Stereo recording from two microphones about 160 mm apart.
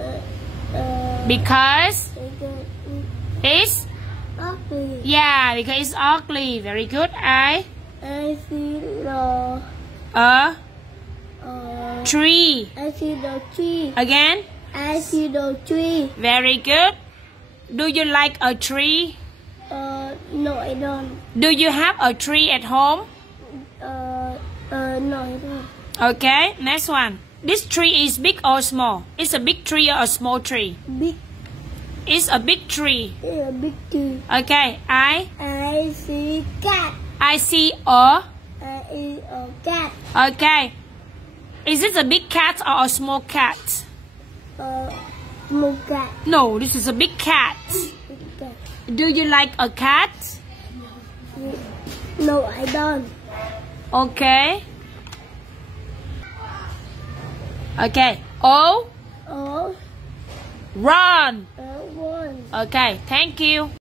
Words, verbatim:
Because it's ugly. Yeah, because it's ugly. Very good. I I see the a uh, tree. I see the tree. Again. I see the tree. Very good. Do you like a tree? Uh, no, I don't. Do you have a tree at home? Uh, uh, no, I don't. Okay, next one. This tree is big or small? It's a big tree or a small tree? Big. It's a big tree. It's a big tree. Okay, I. I see cat. I see a. I see a cat. Okay. Is it a big cat or a small cat? Uh, small cat. No, this is a big cat. Big cat. Do you like a cat? No, I don't. Okay. Okay. Oh. Oh. Run. Uh, run. Okay. Thank you.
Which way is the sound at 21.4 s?
Centre (ahead or behind).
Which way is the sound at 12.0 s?
Centre (ahead or behind).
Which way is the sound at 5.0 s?
Centre (ahead or behind).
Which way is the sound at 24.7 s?
10° left (ahead or behind).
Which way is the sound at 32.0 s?
Centre (ahead or behind).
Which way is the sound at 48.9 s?
25° left (ahead or behind).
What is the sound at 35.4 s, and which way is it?
Child singing, 15° left (ahead or behind).